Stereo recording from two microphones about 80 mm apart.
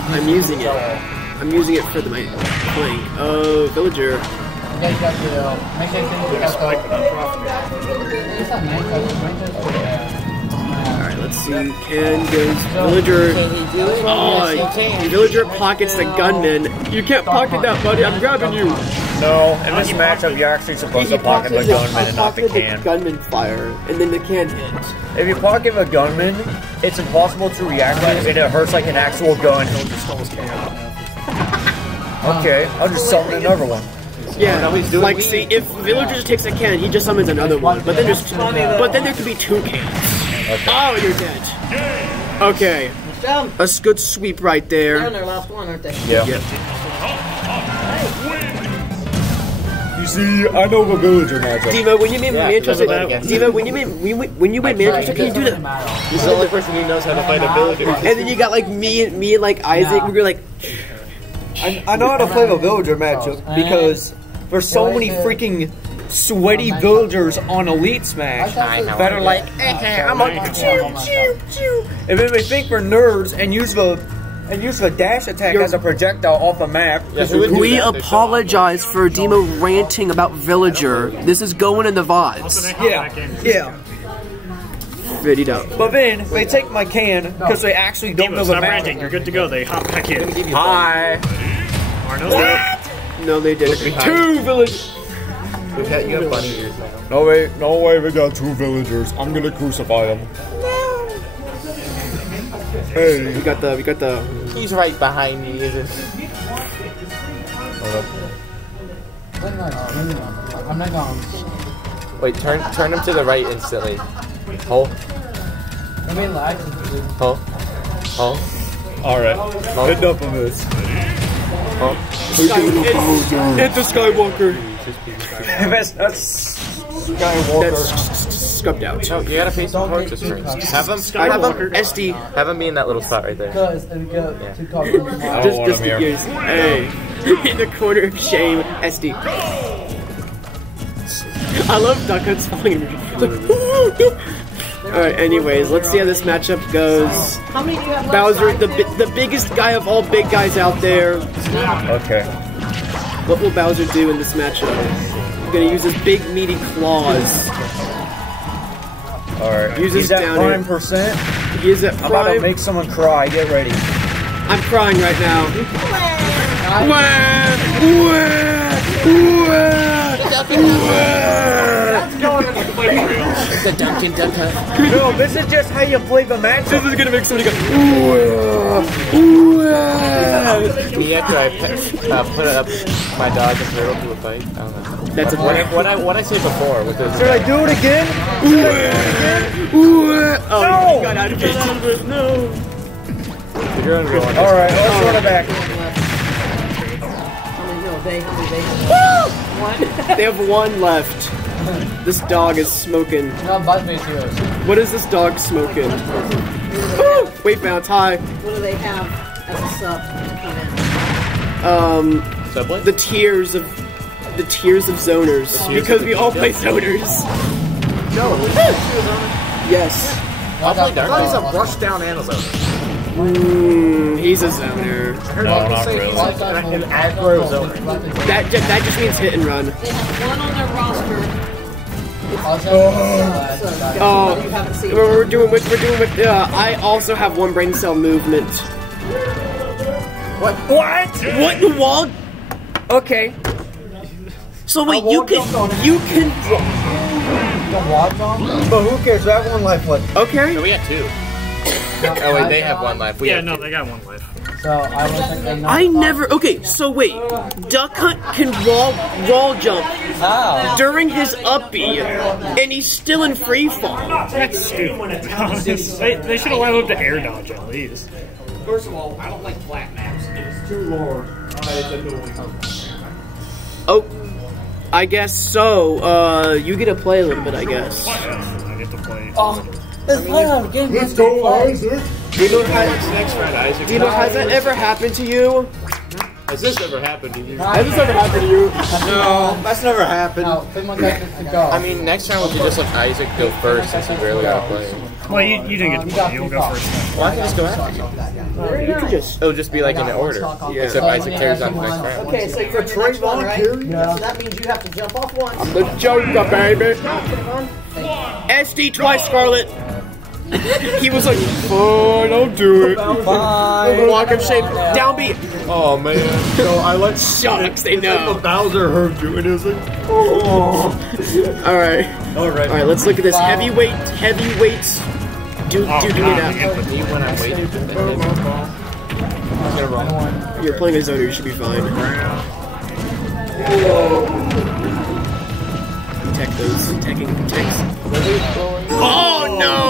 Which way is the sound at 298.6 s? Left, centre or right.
Left.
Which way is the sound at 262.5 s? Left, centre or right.
Centre.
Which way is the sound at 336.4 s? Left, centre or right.
Centre.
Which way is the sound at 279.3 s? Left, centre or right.
Left.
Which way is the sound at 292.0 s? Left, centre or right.
Right.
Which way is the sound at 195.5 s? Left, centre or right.
Centre.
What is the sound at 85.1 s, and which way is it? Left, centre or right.
Speech, right.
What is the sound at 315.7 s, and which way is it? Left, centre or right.
Speech, right.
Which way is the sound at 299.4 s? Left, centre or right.
Right.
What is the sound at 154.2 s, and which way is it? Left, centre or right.
Speech, centre.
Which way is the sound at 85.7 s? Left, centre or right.
Left.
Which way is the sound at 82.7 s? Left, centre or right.
Left.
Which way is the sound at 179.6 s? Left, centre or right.
Centre.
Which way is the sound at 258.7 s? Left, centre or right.
Centre.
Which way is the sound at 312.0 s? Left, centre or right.
Centre.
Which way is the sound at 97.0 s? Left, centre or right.
Left.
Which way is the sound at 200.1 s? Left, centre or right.
Centre.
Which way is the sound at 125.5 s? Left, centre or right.
Left.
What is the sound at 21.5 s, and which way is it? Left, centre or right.
Speech, left.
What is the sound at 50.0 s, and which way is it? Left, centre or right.
Speech, left.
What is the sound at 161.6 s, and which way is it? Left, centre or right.
Speech, centre.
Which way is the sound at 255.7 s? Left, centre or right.
Centre.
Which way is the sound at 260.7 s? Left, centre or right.
Centre.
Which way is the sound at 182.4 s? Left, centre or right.
Right.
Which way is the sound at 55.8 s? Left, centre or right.
Centre.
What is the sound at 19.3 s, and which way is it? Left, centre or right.
Speech, left.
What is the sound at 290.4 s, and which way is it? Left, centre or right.
A man's voice, left.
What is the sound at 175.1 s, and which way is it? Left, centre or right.
Speech, left.